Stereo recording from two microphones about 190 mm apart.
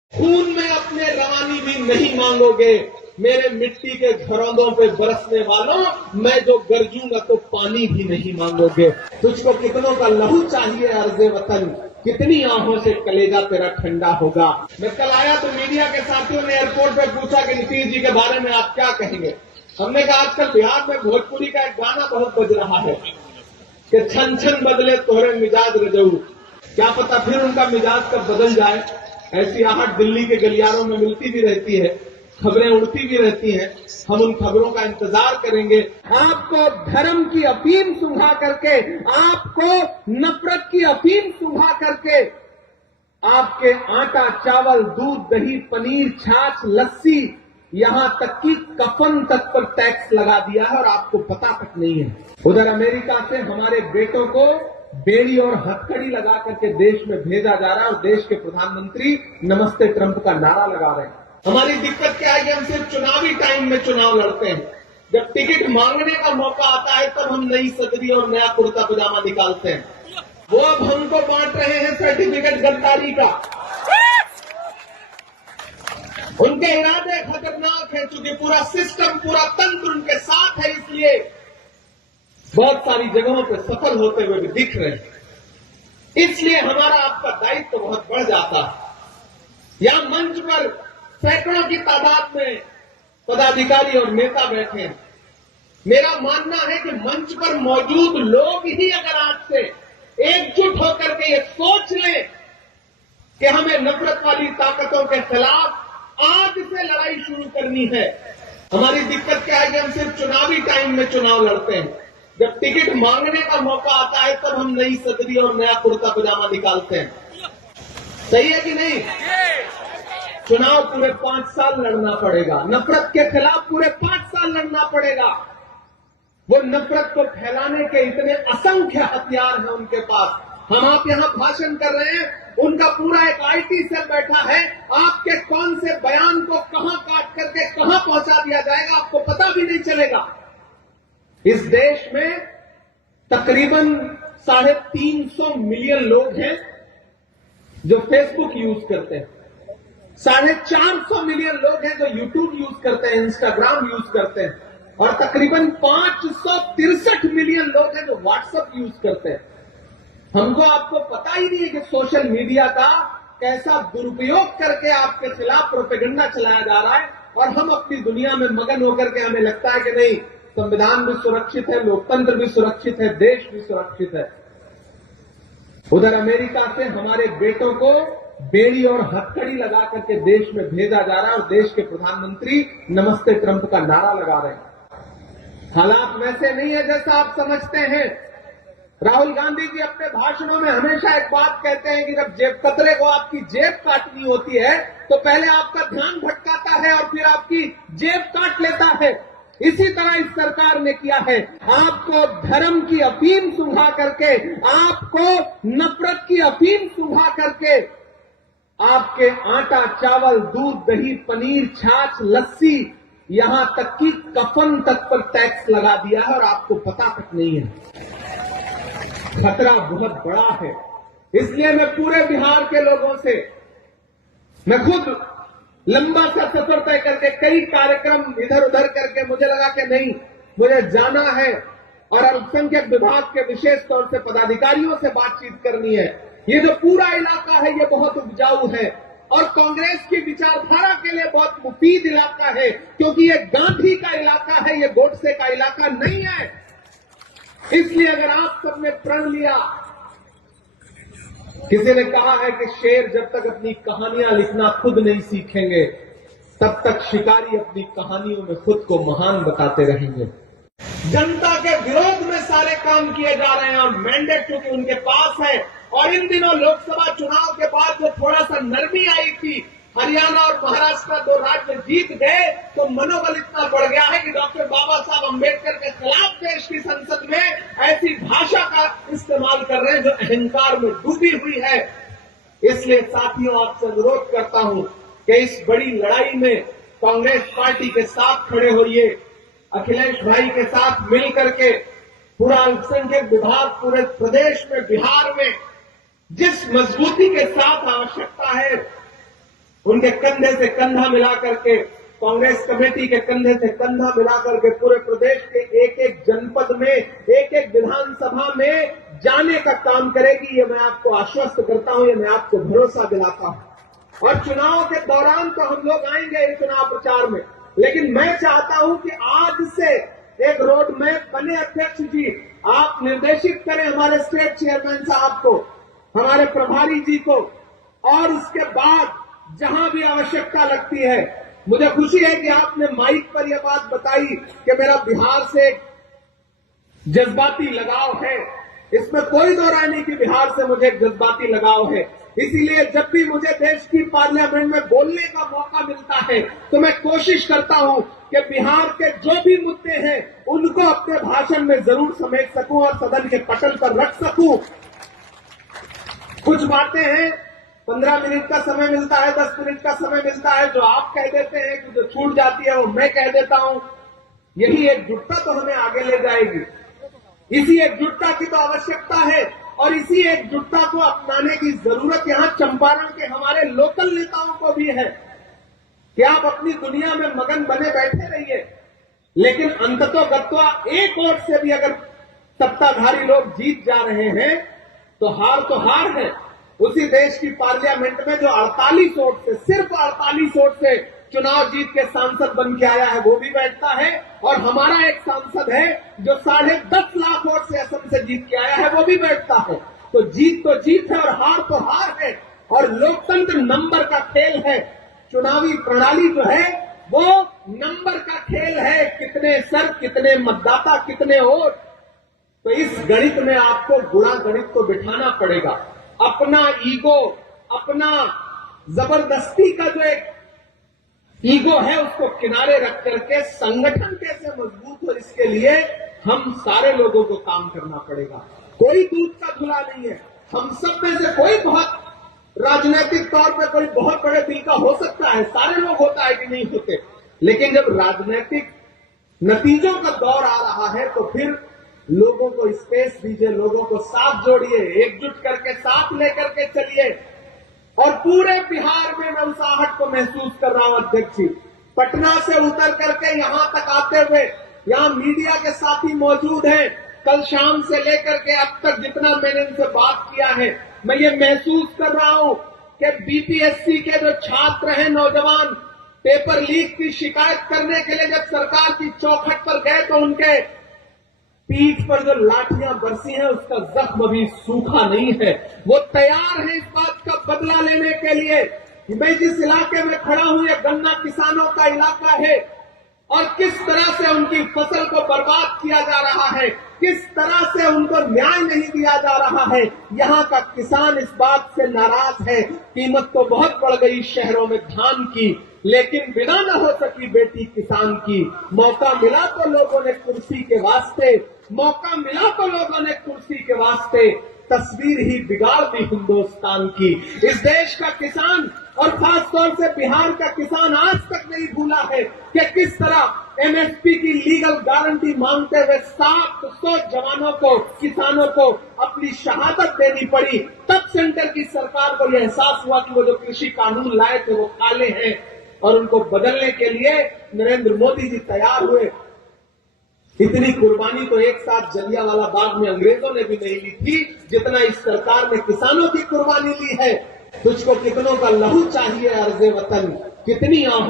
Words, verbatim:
खून में अपने रवानी भी नहीं मांगोगे। मेरे मिट्टी के घरौंदों पे बरसने वालों, मैं जो गरजूंगा तो पानी भी नहीं मांगोगे। तुझको कितनों का लहू चाहिए अर्ज़े वतन, कितनी आंखों से कलेजा तेरा ठंडा होगा। मैं कल आया तो मीडिया के साथियों ने एयरपोर्ट पे पूछा कि नीतीश जी के बारे में आप क्या कहेंगे। हमने कहा आजकल बिहार में भोजपुरी का एक गाना बहुत बज रहा है कि छन छन बदले तोहरे मिजाज रजऊ। क्या पता फिर उनका मिजाज कब बदल जाए। ऐसी आहट दिल्ली के गलियारों में मिलती भी रहती है, खबरें उड़ती भी रहती हैं। हम उन खबरों का इंतजार करेंगे। आपको धर्म की अफीम सुंघा करके, आपको नफरत की अफीम सुंघा करके, आपके आटा चावल दूध दही पनीर छाछ लस्सी यहां तक कि कफन तक पर टैक्स लगा दिया है और आपको पता तक नहीं है। उधर अमेरिका से हमारे बेटों को बेड़ी और हथकड़ी लगा करके देश में भेजा जा रहा है और देश के प्रधानमंत्री नमस्ते ट्रंप का नारा लगा रहे हैं। हमारी दिक्कत क्या है कि हम सिर्फ चुनावी टाइम में चुनाव लड़ते हैं। जब टिकट मांगने का मौका आता है तब हम नई सदरी और नया कुर्ता पजामा निकालते हैं। वो अब हमको बांट रहे हैं सर्टिफिकेट गद्दारी का। उनके इरादे खतरनाक है, क्योंकि पूरा सिस्टम पूरा तंत्र उनके साथ है, इसलिए बहुत सारी जगहों पर सफल होते हुए भी दिख रहे हैं। इसलिए हमारा आपका दायित्व तो बहुत बढ़ जाता है। यहां मंच पर सैकड़ों की तादाद में पदाधिकारी और नेता बैठे हैं। मेरा मानना है कि मंच पर मौजूद लोग ही अगर आज से एकजुट होकर के ये सोच लें कि हमें नफरत वाली ताकतों के खिलाफ आज से लड़ाई शुरू करनी है। हमारी दिक्कत क्या है कि हम सिर्फ चुनावी टाइम में चुनाव लड़ते हैं। जब टिकट मांगने का मौका आता है तब हम नई सदरी और नया कुर्ता पजामा निकालते हैं। सही है कि नहीं? चुनाव पूरे पांच साल लड़ना पड़ेगा। नफरत के खिलाफ पूरे पांच साल लड़ना पड़ेगा। वो नफरत को फैलाने के इतने असंख्य हथियार हैं उनके पास। हम आप यहां भाषण कर रहे हैं, उनका पूरा एक आईटी सेल बैठा है। आपके कौन से बयान को कहां काट करके कहां पहुंचा दिया जाएगा आपको पता भी नहीं चलेगा। इस देश में तकरीबन साढ़े तीन सौ मिलियन लोग हैं जो फेसबुक यूज करते हैं। साढ़े चार सौ मिलियन लोग हैं जो यूट्यूब यूज करते हैं, इंस्टाग्राम यूज करते हैं, और तकरीबन पांच सौ तिरसठ मिलियन लोग हैं जो व्हाट्सएप यूज करते हैं। हमको आपको पता ही नहीं है कि सोशल मीडिया का कैसा दुरुपयोग करके आपके खिलाफ प्रोपेगेंडा चलाया जा रहा है, और हम अपनी दुनिया में मगन होकर के हमें लगता है कि नहीं, संविधान भी सुरक्षित है, लोकतंत्र भी सुरक्षित है, देश भी सुरक्षित है। उधर अमेरिका से हमारे बेटों को बेड़ी और हथकड़ी लगा करके देश में भेजा जा रहा है और देश के प्रधानमंत्री नमस्ते ट्रंप का नारा लगा रहे हैं। हालात वैसे नहीं है जैसा आप समझते हैं। राहुल गांधी जी अपने भाषणों में हमेशा एक बात कहते हैं कि जब जेब कतरे को आपकी जेब काटनी होती है तो पहले आपका ध्यान भटकाता है और फिर आपकी जेब काट लेता है। इसी तरह इस सरकार ने किया है। आपको धर्म की अफीम सुंघा करके, आपको नफरत की अफीम सुंघा करके, आपके आटा चावल दूध दही पनीर छाछ लस्सी यहां तक कि कफन तक पर टैक्स लगा दिया है और आपको पता तक नहीं है। खतरा बहुत बड़ा है। इसलिए मैं पूरे बिहार के लोगों से, मैं खुद लंबा सा सफर तय करके कई कार्यक्रम इधर उधर करके मुझे लगा कि नहीं, मुझे जाना है और अल्पसंख्यक विभाग के विशेष तौर से पदाधिकारियों से बातचीत करनी है। ये जो पूरा इलाका है ये बहुत उपजाऊ है और कांग्रेस की विचारधारा के लिए बहुत मुफीद इलाका है, क्योंकि ये गांधी का इलाका है, ये गोडसे का इलाका नहीं है। इसलिए अगर आप सबने प्रण लिया, किसी ने कहा है कि शेर जब तक अपनी कहानियां लिखना खुद नहीं सीखेंगे तब तक शिकारी अपनी कहानियों में खुद को महान बताते रहेंगे। जनता के विरोध में सारे काम किए जा रहे हैं और मैंडेट क्योंकि उनके पास है। और इन दिनों लोकसभा चुनाव के बाद जो थोड़ा सा नरमी आई थी, हरियाणा और महाराष्ट्र दो राज्य जीत गए, तो मनोबल इतना बढ़ गया है कि डॉक्टर बाबा साहब अम्बेडकर के खिलाफ देश की संसद में ऐसी भाषा का इस्तेमाल कर रहे हैं जो अहंकार में डूबी हुई है। इसलिए साथियों, आपसे अनुरोध करता हूं कि इस बड़ी लड़ाई में कांग्रेस पार्टी के साथ खड़े होइए, अखिलेश भाई के साथ मिल करके पूरा अल्पसंख्यक विभाग पूरे प्रदेश में, बिहार में जिस मजबूती के साथ आवश्यकता है, उनके कंधे से कंधा मिला करके, कांग्रेस कमेटी के कंधे से कंधा मिला करके पूरे प्रदेश के एक एक जनपद में, एक एक विधानसभा में जाने का काम करेगी। ये मैं आपको आश्वस्त करता हूं, ये मैं आपको भरोसा दिलाता हूं। और चुनाव के दौरान तो हम लोग आएंगे इस चुनाव प्रचार में, लेकिन मैं चाहता हूं कि आज से एक रोड मैप बने। अध्यक्ष जी, आप निर्देशित करें हमारे स्टेट चेयरमैन साहब को, हमारे प्रभारी जी को, और उसके बाद जहां भी आवश्यकता लगती है, मुझे खुशी है कि आपने माइक पर यह बात बताई कि मेरा बिहार से जज्बाती लगाव है। इसमें कोई दो राय नहीं कि बिहार से मुझे जज्बाती लगाव है। इसीलिए जब भी मुझे देश की पार्लियामेंट में बोलने का मौका मिलता है तो मैं कोशिश करता हूं कि बिहार के जो भी मुद्दे हैं उनको अपने भाषण में जरूर समेट सकूं और सदन के पटल पर रख सकूं। कुछ बातें हैं, पंद्रह मिनट का समय मिलता है, दस मिनट का समय मिलता है, जो आप कह देते हैं, जो छूट जाती है वो मैं कह देता हूं। यही एकजुटता तो हमें आगे ले जाएगी। इसी एकजुटता की तो आवश्यकता है और इसी एकजुटता को अपनाने की जरूरत यहां चंपारण के हमारे लोकल नेताओं को भी है कि आप अपनी दुनिया में मगन बने बैठे रहिए, लेकिन अंततोगत्वा एक ओर से भी अगर सत्ताधारी लोग जीत जा रहे हैं तो हार तो हार है। उसी देश की पार्लियामेंट में जो अड़तालीस वोट से, सिर्फ अड़तालीस वोट से चुनाव जीत के सांसद बन के आया है, वो भी बैठता है, और हमारा एक सांसद है जो साढ़े दस लाख वोट से असम से जीत के आया है, वो भी बैठता है। तो जीत तो जीत है और हार तो हार है, और लोकतंत्र नंबर का खेल है। चुनावी प्रणाली जो है वो नंबर का खेल है, कितने सर, कितने मतदाता, कितने वोट। तो इस गणित में आपको गुणा गणित को बिठाना पड़ेगा। अपना ईगो, अपना जबरदस्ती का जो एक ईगो है उसको किनारे रख करके संगठन कैसे मजबूत हो, इसके लिए हम सारे लोगों को काम करना पड़ेगा। कोई दूध का धुला नहीं है। हम सब में से कोई बहुत राजनीतिक तौर पे कोई बहुत बड़े दिल का हो सकता है, सारे लोग होता है कि नहीं होते, लेकिन जब राजनीतिक नतीजों का दौर आ रहा है तो फिर लोगों को स्पेस दीजिए, लोगों को साथ जोड़िए, एकजुट करके साथ लेकर के चलिए। और पूरे बिहार में मैं उस आहट को महसूस कर रहा हूं अध्यक्ष जी। पटना से उतर करके यहां तक आते हुए, यहां मीडिया के साथी मौजूद हैं, कल शाम से लेकर के अब तक जितना मैंने इनसे बात किया है, मैं ये महसूस कर रहा हूं कि बीपीएससी के जो छात्र हैं, नौजवान, पेपर लीक की शिकायत करने के लिए जब सरकार की चौखट पर गए तो उनके पीठ पर जो लाठियां बरसी हैं उसका जख्म अभी सूखा नहीं है। वो तैयार है इस बात का बदला लेने के लिए। मैं जिस इलाके में खड़ा हूं ये गन्ना किसानों का इलाका है, और किस तरह से उनकी फसल को बर्बाद किया जा रहा है, किस तरह से उनको न्याय नहीं दिया जा रहा है। यहाँ का किसान इस बात से नाराज है। कीमत तो बहुत बढ़ गई शहरों में धान की, लेकिन बिना न हो सकी बेटी किसान की। मौका मिला तो लोगों ने कुर्सी के वास्ते, मौका मिला तो लोगों ने कुर्सी के वास्ते तस्वीर ही बिगाड़ दी हिंदुस्तान की। इस देश का किसान और खासतौर से बिहार का किसान आज तक नहीं भूला है कि किस तरह एमएसपी की लीगल गारंटी मांगते हुए सात सौ जवानों को, किसानों को अपनी शहादत देनी पड़ी। तब सेंटर की सरकार को यह एहसास हुआ कि वो जो कृषि कानून लाए थे वो काले हैं, और उनको बदलने के लिए नरेंद्र मोदी जी तैयार हुए। इतनी कुर्बानी तो एक साथ जलियांवाला बाग में अंग्रेजों ने भी नहीं ली थी जितना इस सरकार ने किसानों की कुर्बानी ली है। तुझको कितनों का लहू चाहिए अर्ज़े वतन, कितनी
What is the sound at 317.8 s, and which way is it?
A man's voice, 65° left (ahead or behind).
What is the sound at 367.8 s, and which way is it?
A man's voice, 65° left (ahead or behind).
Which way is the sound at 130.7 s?
60° left (ahead or behind).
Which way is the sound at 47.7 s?
70° left (ahead or behind).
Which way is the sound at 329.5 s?
65° left (ahead or behind).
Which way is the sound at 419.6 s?
65° left (ahead or behind).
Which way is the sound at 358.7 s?
65° left (ahead or behind).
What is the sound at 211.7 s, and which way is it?
A man's voice, 65° left (ahead or behind).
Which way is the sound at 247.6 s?
65° left (ahead or behind).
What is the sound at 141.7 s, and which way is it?
A woman's voice, 65° left (ahead or behind).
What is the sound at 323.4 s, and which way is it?
A man's voice, 60° left (ahead or behind).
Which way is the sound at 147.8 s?
65° left (ahead or behind).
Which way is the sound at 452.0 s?
65° left (ahead or behind).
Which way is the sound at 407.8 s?
65° left (ahead or behind).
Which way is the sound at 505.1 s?
65° left (ahead or behind).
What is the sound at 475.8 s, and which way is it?
A man's voice, 65° left (ahead or behind).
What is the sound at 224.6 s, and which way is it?
Speech, 65° left (ahead or behind).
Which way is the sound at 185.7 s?
65° left (ahead or behind).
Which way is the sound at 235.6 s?
60° left (ahead or behind).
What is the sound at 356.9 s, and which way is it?
Speech, 65° left (ahead or behind).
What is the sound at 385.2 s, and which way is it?
A man's voice, 65° left (ahead or behind).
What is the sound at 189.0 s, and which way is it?
Speech, 70° left (ahead or behind).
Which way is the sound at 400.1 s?
65° left (ahead or behind).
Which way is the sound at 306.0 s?
70° left (ahead or behind).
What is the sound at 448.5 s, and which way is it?
Speech, 65° left (ahead or behind).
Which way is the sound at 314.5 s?
70° left (ahead or behind).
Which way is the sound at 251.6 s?
65° left (ahead or behind).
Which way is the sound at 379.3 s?
65° left (ahead or behind).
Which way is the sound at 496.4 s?
65° left (ahead or behind).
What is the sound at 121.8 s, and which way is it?
A man's voice, 65° left (ahead or behind).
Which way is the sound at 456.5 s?
70° left (ahead or behind).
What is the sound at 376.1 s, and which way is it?
A man's voice, 65° left (ahead or behind).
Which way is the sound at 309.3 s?
60° left (ahead or behind).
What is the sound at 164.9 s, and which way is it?
Speech, 70° left (ahead or behind).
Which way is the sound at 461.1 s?
65° left (ahead or behind).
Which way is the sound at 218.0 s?
55° right (ahead or behind).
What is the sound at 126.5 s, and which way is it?
A man's voice, 60° left (ahead or behind).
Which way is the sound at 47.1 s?
70° left (ahead or behind).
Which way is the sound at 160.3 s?
70° left (ahead or behind).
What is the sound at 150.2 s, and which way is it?
A woman's voice, 65° left (ahead or behind).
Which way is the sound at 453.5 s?
65° left (ahead or behind).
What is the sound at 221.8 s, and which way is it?
Speech, 60° left (ahead or behind).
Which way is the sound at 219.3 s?
65° left (ahead or behind).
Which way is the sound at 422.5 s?
65° left (ahead or behind).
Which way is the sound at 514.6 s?
65° left (ahead or behind).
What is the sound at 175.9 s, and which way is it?
Speech, 65° left (ahead or behind).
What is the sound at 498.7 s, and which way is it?
A man's voice, 65° left (ahead or behind).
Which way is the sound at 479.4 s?
65° left (ahead or behind).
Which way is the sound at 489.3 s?
65° left (ahead or behind).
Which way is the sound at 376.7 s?
65° left (ahead or behind).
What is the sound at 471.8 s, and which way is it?
A man's voice, 70° left (ahead or behind).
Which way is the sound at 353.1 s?
65° left (ahead or behind).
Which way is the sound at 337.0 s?
60° left (ahead or behind).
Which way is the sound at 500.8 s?
65° left (ahead or behind).